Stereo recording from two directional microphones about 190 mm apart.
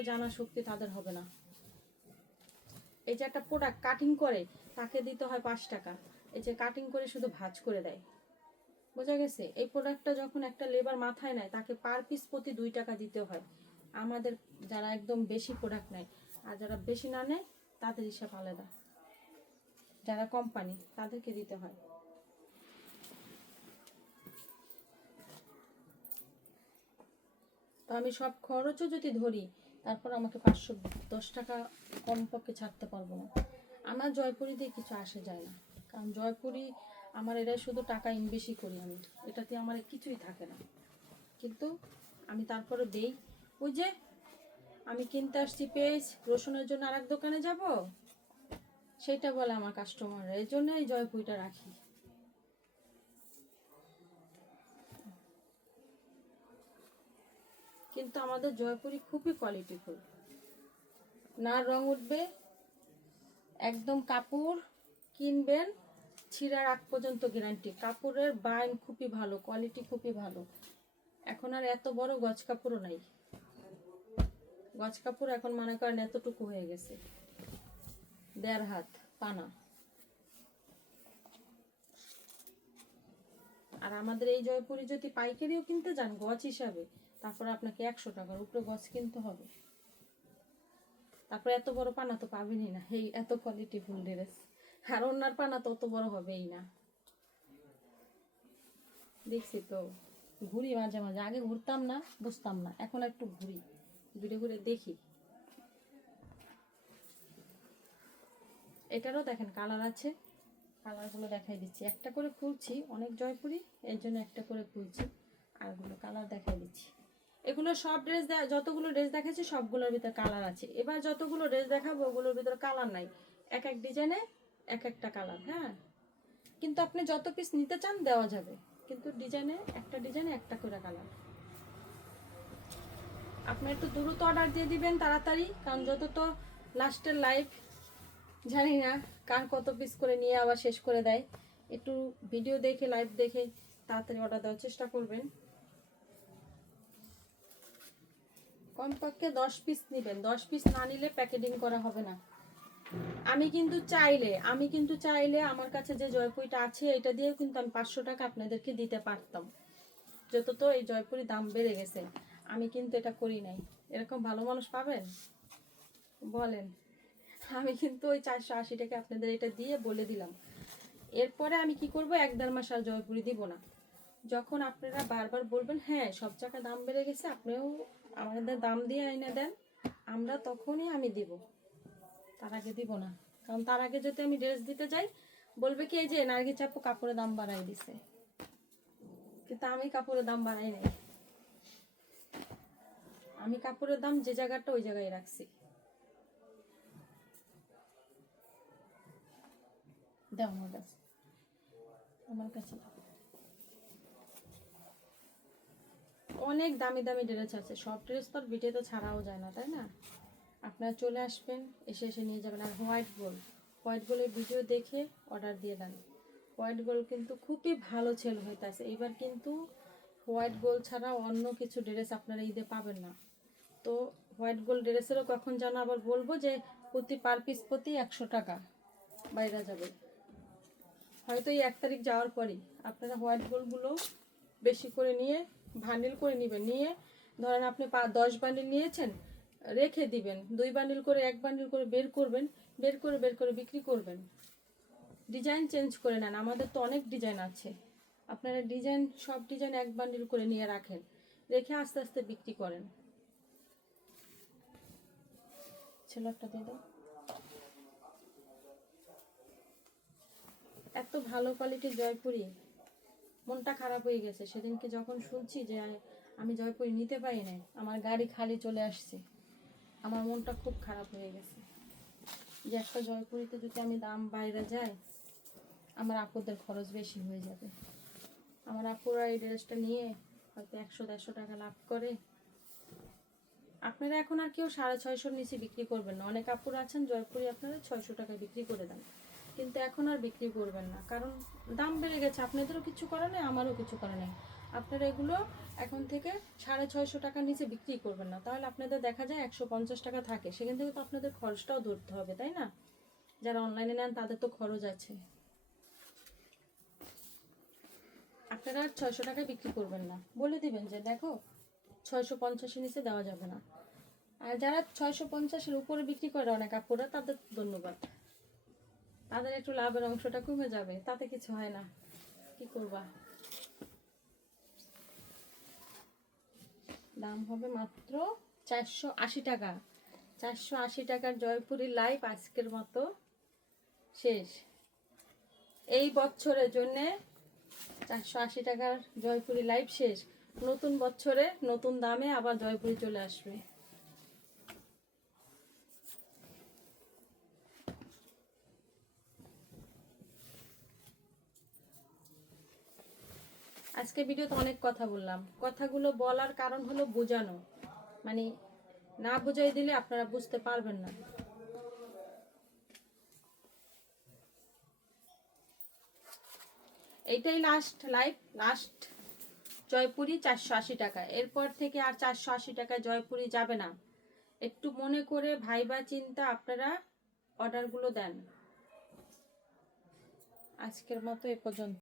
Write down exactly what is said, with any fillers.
জানা শক্তি তাদের হবে না। এই যে একটা প্রোডাক্ট কাটিং করে তাকে দিতে হয় পাঁচ টাকা, এই যে কাটিং করে শুধু ভাঁজ করে দেয়, বোঝা গেছে? এই প্রোডাক্টটা যখন একটা লেবার মাথায় নেয় তাকে পার পিস প্রতি দুই টাকা দিতে হয়। আমাদের যারা একদম বেশি প্রোডাক্ট নেয় আর যারা বেশি না নেয় তাদের হিসাব আলাদা, যারা কোম্পানি তাদেরকে দিতে হয়। তো আমি সব খরচও যদি ধরি তারপর আমাকে পাঁচশো দশ টাকা কমপক্ষে ছাড়তে পারবো না। আমার জয়পুরি দিয়ে কিছু আসে যায় না, কারণ জয়পুরি আমার এটাই শুধু টাকা ইনভেস্ট করি আমি, এটাতে আমার কিছুই থাকে না। কিন্তু আমি তারপরে দেই। ওই যে আমি কিনতে আসছি পেঁয়াজ রসুনের জন্য আর এক দোকানে যাব, সেইটা বলে আমার কাস্টমাররা, এই জন্য এই জয়পুরিটা রাখি। কিন্তু আমাদের জয়পুরি খুবই কোয়ালিটিফুল, না রং উঠবে, একদম কাপড় কিনবেন ছিঁড়ার আগ পর্যন্ত গ্যারান্টি। কাপড়ের বাইন খুবই ভালো, কোয়ালিটি খুবই ভালো। এখন আর এত বড় গজ কাপড়ও নাই, গজ কাপড় এখন মনে করেন এতটুকু হয়ে গেছে, দেড় হাত পানা। আর আমাদের এই জয়পুরি যদি পাইকারিও কিনতে যান গজ হিসাবে, তারপরে আপনাকে একশো টাকার উপরে গজ কিনতে হবে। তারপরে এত বড় পানা তো পাবেনই না, এই এত কোয়ালিটি ফুল ড্রেস। আর ওনার পানা তো অত বড় হবেই না। দেখছি তো ঘুরি মাঝে মাঝে, আগে ঘুরতাম না, বুঝতাম না, এখন একটু ঘুরি, ঘুরে ঘুরে দেখি। এটারও দেখেন কালার আছে, কালারগুলো দেখাই দিচ্ছি। একটা করে খুলছি, অনেক জয়পুরি এর জন্য একটা করে খুলছি, আরগুলো কালার দেখাই দিচ্ছি। এগুলো সব ড্রেস, যতগুলো ড্রেস দেখাচ্ছি সবগুলোর ভিতরে কালার আছে। এবার যতগুলো ড্রেস দেখাবো ওগুলোর ভিতরে কালার নাই, এক এক ডিজাইনে এক একটা কালার। হ্যাঁ, কিন্তু আপনি যত পিস নিতে চান দেওয়া যাবে, কিন্তু ডিজাইনে একটা ডিজাইনে একটা করে কালার। আপনি একটু দ্রুত অর্ডার দিয়ে দিবেন তাড়াতাড়ি, কারণ যত তো লাস্টের লাইভ জানি না কার কত পিস করে নিয়ে আবার শেষ করে দেয়। একটু ভিডিও দেখে লাইভ দেখে তাড়াতাড়ি অর্ডার দেওয়ার চেষ্টা করবেন। কমপক্ষে দশ পিস নেবেন, দশ পিস না নিলে প্যাকেটিং করা হবে না। আমি কিন্তু চাইলে আমি কিন্তু চাইলে আমার কাছে যে জয়পুরিটা আছে এটা দিয়েও কিন্তু আমি পাঁচশো টাকা আপনাদেরকে দিতে পারতাম। যত তো এই জয়পুরি দাম বেড়ে গেছে, আমি কিন্তু এটা করি নাই। এরকম ভালো মানুষ পাবেন বলেন? আমি কিন্তু ওই চারশো আশি টাকা আপনাদের এটা দিয়ে বলে দিলাম। এরপরে আমি কি করব, এক দেড় মাস আর জয়পুরি দিব না। যখন আপনারা বারবার বলবেন হ্যাঁ সব জায়গায় দাম বেড়ে গেছে, আপনিও আমাদের দাম দিয়ে এনে দেন, আমরা তখনই আমি দিব, তার আগে দিব না। কারণ তার আগে যদি আমি ড্রেস দিতে যাই বলবে কি এই যে নার্গিস আপু কাপড়ের দাম বাড়াই দিছে, কিন্তু আমি কাপড়ের দাম বাড়াই নাই। আমি কাপড়ের দাম যে জায়গাটা ওই জায়গায় রাখছি। দাও আমার কাছে। আমার কাছে অনেক দামি দামি ড্রেস আছে, সব ড্রেস তো বিটে তো ছাড়াও যায় না, তাই না? আপনারা চলে আসবেন, এসে এসে নিয়ে যাবেন। আর হোয়াইট গোল্ড, হোয়াইট গোল্ডের ভিডিও দেখে অর্ডার দিয়ে দেন। হোয়াইট গোল্ড কিন্তু খুবই ভালো সেল হইতেছে এবার, কিন্তু হোয়াইট গোল্ড ছাড়া অন্য কিছু ড্রেস আপনারা ঈদে পাবেন না। তো হোয়াইট গোল্ড ড্রেসেরও কখন যেন আবার বলবো যে প্রতি পার পিস প্রতি একশো টাকা বাইরে যাবে, হয়তো এই এক তারিখ যাওয়ার পরেই। আপনারা হোয়াইট গোল্ডগুলো বেশি করে নিয়ে ভান্ডিল করে নেবেন, নিয়ে ধরেন আপনি পা দশ বান্ডিল নিয়েছেন, রেখে দিবেন, দুই বান্ডিল করে এক বান্ডিল করে বের করবেন, বের করে বের করে বিক্রি করবেন। ডিজাইন চেঞ্জ করে নেন, আমাদের তো অনেক ডিজাইন আছে, আপনারা ডিজাইন সব ডিজাইন এক বান্ডিল করে নিয়ে রাখেন, রেখে আস্তে আস্তে বিক্রি করেন। ছেলেটা দিয়ে দাও। এত ভালো কোয়ালিটির জয়পুরি, মনটা খারাপ হয়ে গেছে সেদিনকে যখন শুনছি যে আমি জয়পুরি নিতে পারি না, আমার গাড়ি খালি চলে আসছে, আমার মনটা খুব খারাপ হয়ে গেছে যে একটা জয়পুরিতে যদি আমি দাম বাইরে যাই আমার আপুদের খরচ বেশি হয়ে যাবে। আমার আপুরা এই ড্রেসটা নিয়ে হয়তো একশো দেড়শো টাকা লাভ করে। আপনারা এখন আর কেউ সাড়ে ছয়শোর নিচে বিক্রি করবেন না, অনেক আপুরা আছেন জয়পুরি আপনারা ছয়শো টাকায় বিক্রি করে দেন, কিন্তু এখন আর বিক্রি করবেন না, কারণ দাম বেড়ে গেছে। আপনাদেরও কিছু করে নেই, আমারও কিছু করে নেই। আপনারা এগুলো এখন থেকে সাড়ে ছয়শো টাকার নিচে বিক্রি করবেন না, তাহলে আপনাদের দেখা যায় একশো পঞ্চাশ টাকা থাকে, সেখান থেকে তো আপনাদের খরচটাও ধরতে হবে, তাই না? যারা অনলাইনে নেন তাদের তো খরচ আছে। আপনারা ছয়শো টাকায় বিক্রি করবেন না, বলে দিবেন যে দেখো ছয়শো পঞ্চাশের নিচে দেওয়া যাবে না। আর যারা ছয়শো পঞ্চাশের উপরে বিক্রি করে অনেক আপুরা, তাদের ধন্যবাদ, তাদের একটু লাভের অংশটা কমে যাবে, তাতে কিছু হয় না, কি করবা। দাম হবে মাত্র চারশো আশি টাকা। চারশো আশি টাকার জয়পুরি লাইভ আজকের মতো শেষ। এই বছরের জন্যে চারশো আশি টাকার জয়পুরি লাইভ শেষ। নতুন বছরে নতুন দামে আবার জয়পুরি চলে আসবে। আজকে ভিডিওতে অনেক কথা বললাম, কথাগুলো বলার কারণ হলো বোঝানো, মানে না বুঝাই দিলে আপনারা বুঝতে পারবেন না। এইটাই লাস্ট লাইভ, লাস্ট জয়পুরি চারশো আশি টাকা। এরপর থেকে আর চারশো আশি টাকায় জয়পুরি যাবে না। একটু মনে করে ভাইবা চিন্তা আপনারা অর্ডারগুলো দেন। আজকের মতো এ পর্যন্ত।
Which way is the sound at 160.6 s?
20° left (ahead or behind).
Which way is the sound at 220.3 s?
20° left (ahead or behind).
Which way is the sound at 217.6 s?
20° left (ahead or behind).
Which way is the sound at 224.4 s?
20° left (ahead or behind).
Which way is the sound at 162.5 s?
20° left (ahead or behind).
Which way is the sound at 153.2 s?
20° left (ahead or behind).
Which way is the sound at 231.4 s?
20° left (ahead or behind).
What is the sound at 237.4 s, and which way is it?
A woman's voice, 20° left (ahead or behind).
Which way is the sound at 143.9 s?
20° left (ahead or behind).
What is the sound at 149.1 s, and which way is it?
A woman's voice, 15° left (ahead or behind).